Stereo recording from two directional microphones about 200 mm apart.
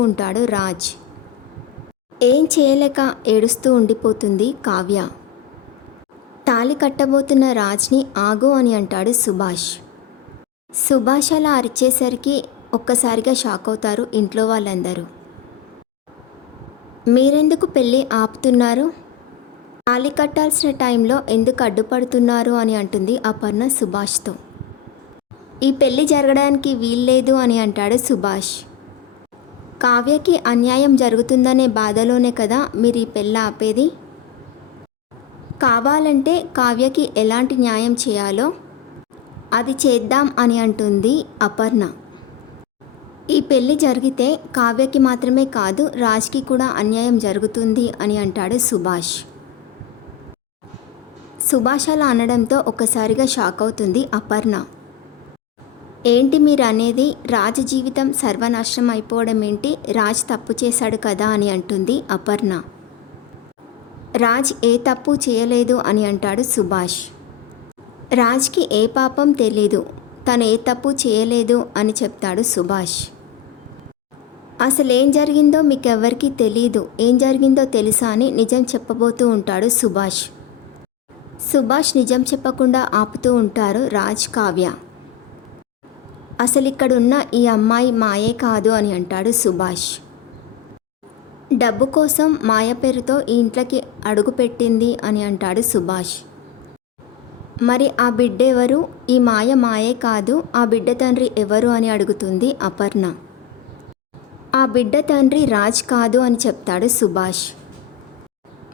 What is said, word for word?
ఉంటాడు రాజ్. ఏం చేయలేక ఏడుస్తూ ఉండిపోతుంది కావ్య. తాళి కట్టబోతున్న రాజ్ని ఆగు అని అంటాడు సుభాష్. సుభాష్ అలా అరిచేసరికి ఒక్కసారిగా షాక్ అవుతారు ఇంట్లో వాళ్ళందరూ. మీరెందుకు పెళ్ళి ఆపుతున్నారు? తాళి కట్టాల్సిన టైంలో ఎందుకు అడ్డుపడుతున్నారు అని అంటుంది అపర్ణ సుభాష్తో. ఈ పెళ్ళి జరగడానికి వీల్లేదు అని అంటాడు సుభాష్. కావ్యకి అన్యాయం జరుగుతుందనే బాధలోనే కదా మీరు ఈ పెళ్ళి ఆపేది. కావాలంటే కావ్యకి ఎలాంటి న్యాయం చేయాలో అది చేద్దాం అని అంటుంది అపర్ణ. ఈ పెళ్ళి జరిగితే కావ్యకి మాత్రమే కాదు రాజ్కి కూడా అన్యాయం జరుగుతుంది అని అంటాడు సుభాష్. సుభాష్ అలా అనడంతో ఒక్కసారిగా షాక్ అవుతుంది అపర్ణ. ఏంటి మీరు అనేది? రాజ్ జీవితం సర్వనాశనం అయిపోవడం ఏంటి? రాజ్ తప్పు చేశాడు కదా అని అంటుంది అపర్ణ. రాజ్ ఏ తప్పు చేయలేదు అని అంటాడు సుభాష్. రాజ్కి ఏ పాపం తెలీదు, తను ఏ తప్పు చేయలేదు అని చెప్తాడు సుభాష్. అసలేం జరిగిందో మీకెవ్వరికీ తెలీదు, ఏం జరిగిందో తెలుసా అని నిజం చెప్పబోతూ ఉంటాడు సుభాష్. సుభాష్ నిజం చెప్పకుండా ఆపుతూ ఉంటారు రాజ్ కావ్య. అసలు ఇక్కడున్న ఈ అమ్మాయి మాయే కాదు అని అంటాడు సుభాష్. డబ్బు కోసం మాయ పేరుతో ఈ ఇంట్లోకి అడుగుపెట్టింది అని అంటాడు సుభాష్. మరి ఆ బిడ్డ ఎవరు? ఈ మాయ మాయే కాదు, ఆ బిడ్డ తండ్రి ఎవరు అని అడుగుతుంది అపర్ణ. ఆ బిడ్డ తండ్రి రాజ్ కాదు అని చెప్తాడు సుభాష్.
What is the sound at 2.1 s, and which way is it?
Speech, 60° left (ahead or behind).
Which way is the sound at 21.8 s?
60° left (ahead or behind).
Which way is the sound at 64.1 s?
60° left (ahead or behind).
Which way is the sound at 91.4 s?
60° left (ahead or behind).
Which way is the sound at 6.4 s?
60° left (ahead or behind).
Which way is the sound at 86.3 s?
60° left (ahead or behind).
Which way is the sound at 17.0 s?
60° left (ahead or behind).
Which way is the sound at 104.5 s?
55° left (ahead or behind).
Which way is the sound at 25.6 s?
60° left (ahead or behind).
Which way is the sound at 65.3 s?
60° left (ahead or behind).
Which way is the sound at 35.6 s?
55° left (ahead or behind).